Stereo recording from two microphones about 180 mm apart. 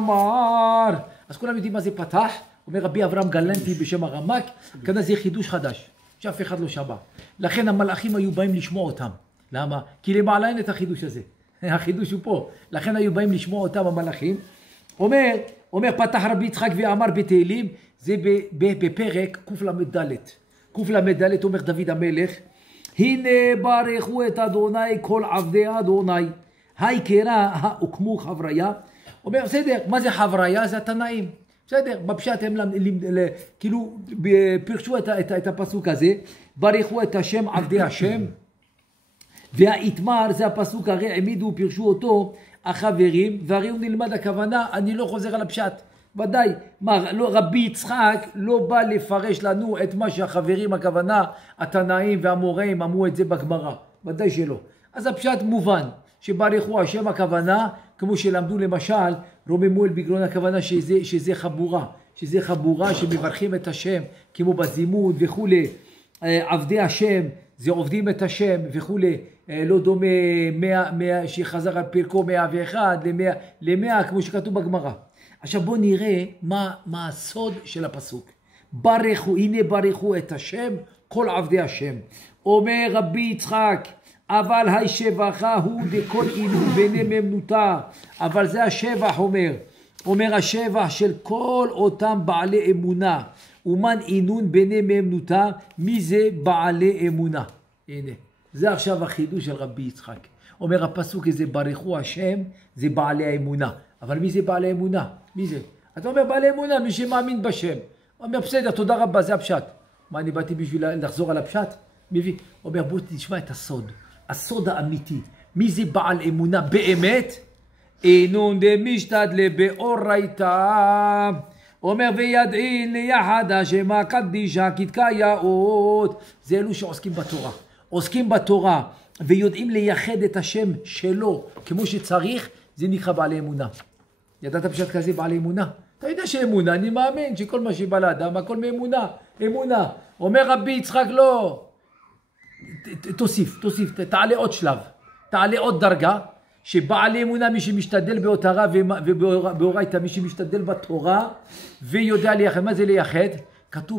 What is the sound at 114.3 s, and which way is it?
A man's voice, 15° right (ahead or behind).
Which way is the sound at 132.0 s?
Centre (ahead or behind).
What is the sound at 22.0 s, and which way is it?
Speech, 5° right (ahead or behind).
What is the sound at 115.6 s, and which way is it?
Speech, 5° right (ahead or behind).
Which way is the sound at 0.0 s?
5° right (ahead or behind).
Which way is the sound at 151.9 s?
Centre (ahead or behind).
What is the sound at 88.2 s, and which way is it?
Speech, centre (ahead or behind).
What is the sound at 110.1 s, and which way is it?
A man's voice, 5° right (ahead or behind).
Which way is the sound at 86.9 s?
10° right (ahead or behind).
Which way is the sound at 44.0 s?
10° right (ahead or behind).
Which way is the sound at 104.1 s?
5° right (ahead or behind).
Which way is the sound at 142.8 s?
5° right (ahead or behind).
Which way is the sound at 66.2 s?
10° right (ahead or behind).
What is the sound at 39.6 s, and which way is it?
Speech, 5° right (ahead or behind).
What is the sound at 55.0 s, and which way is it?
A man's voice, centre (ahead or behind).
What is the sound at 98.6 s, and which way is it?
Speech, 15° right (ahead or behind).